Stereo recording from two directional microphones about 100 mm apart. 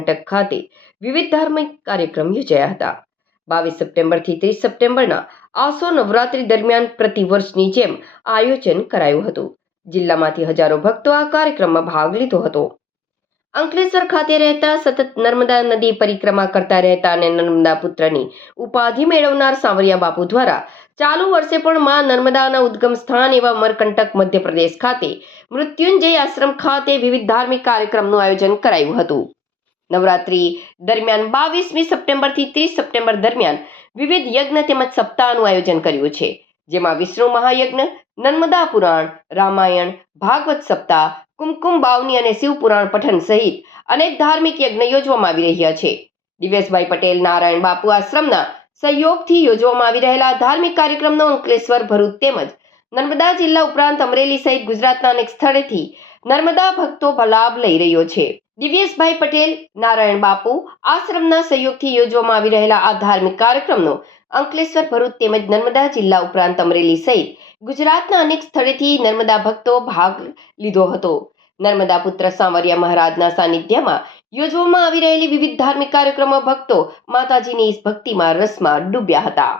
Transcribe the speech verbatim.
કર્ણાટક ખાતે વિવિધ ધાર્મિક કાર્યક્રમ યોજાયા હતા. બાવીસ સપ્ટેમ્બરથી ત્રીસ સપ્ટેમ્બરના આસો નવરાત્રી દરમિયાન પ્રતિવર્ષની જેમ આયોજન કરાયું હતું. જિલ્લામાંથી હજારો ભક્તો આ કાર્યક્રમમાં ભાગ લીધો હતો. અંકલેશ્વર ખાતે રહેતા સતત નર્મદા નદી પરિક્રમા કરતા રહેતા અને નર્મદા પુત્રની ઉપાધિ મેળવનાર સાવરિયા બાપુ દ્વારા ચાલુ વર્ષે પણ માં નર્મદાના ઉદ્ગમ સ્થાન એવા અમરકંટક મધ્યપ્રદેશ ખાતે મૃત્યુંજય આશ્રમ ખાતે વિવિધ ધાર્મિક કાર્યક્રમનું આયોજન કરાયું હતું. નવરાત્રી દરમિયાન બાવીસમી સપ્ટેમ્બરથી ત્રીસ સપ્ટેમ્બર દરમિયાન વિવિધ યજ્ઞ તેમજ સપ્તાહનું આયોજન કર્યું છે, જેમાં વિષ્ણુ મહાયજ્ઞ, નર્મદા પુરાણ, રામાયણ, ભાગવત સપ્તાહ, કુમકુમ બાવની અને શિવ પુરાણ પઠન સહિત અનેક ધાર્મિક યજ્ઞ યોજવામાં આવી રહ્યા છે. દિવેશભાઈ પટેલ નારાયણ બાપુ આશ્રમના સહયોગથી યોજવામાં આવી રહેલા ધાર્મિક કાર્યક્રમનો અંકલેશ્વર, ભરૂચ તેમજ નર્મદા જિલ્લા ઉપરાંત અમરેલી સહિત ગુજરાતના અનેક સ્થળેથી નર્મદા ભક્તો લાભ લઈ રહ્યો છે. દિવ્યેશભાઈ પટેલ નારાયણ બાપુ આશ્રમના સહયોગથી યોજવામાં આવી રહેલા આ ધાર્મિક કાર્યક્રમનો અંકલેશ્વર, ભરૂચ તેમજ નર્મદા જિલ્લા ઉપરાંત અમરેલી સહિત ગુજરાતના અનેક સ્થળેથી નર્મદા ભક્તો ભાગ લીધો હતો. નર્મદા પુત્ર સાવરિયા મહારાજના સાનિધ્યમાં યોજવામાં આવી રહેલી વિવિધ ધાર્મિક કાર્યક્રમો ભક્તો માતાજીની ભક્તિમાં રસમાં ડૂબ્યા હતા.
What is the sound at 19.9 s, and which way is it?
A woman's voice, 20° left (ahead or behind).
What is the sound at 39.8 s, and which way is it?
Speech, 25° left (ahead or behind).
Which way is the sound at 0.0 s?
15° left (ahead or behind).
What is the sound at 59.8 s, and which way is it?
A woman's voice, 30° left (ahead or behind).